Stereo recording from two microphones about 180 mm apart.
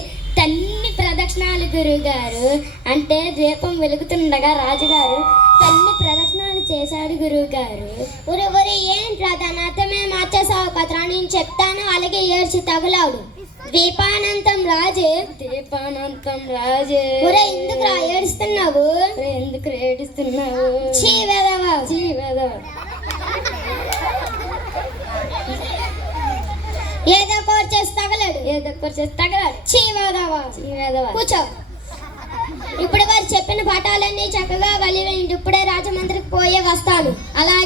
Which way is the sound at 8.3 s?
30° left (ahead or behind).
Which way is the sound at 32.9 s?
25° left (ahead or behind).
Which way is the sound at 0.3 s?
30° left (ahead or behind).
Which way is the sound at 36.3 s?
25° left (ahead or behind).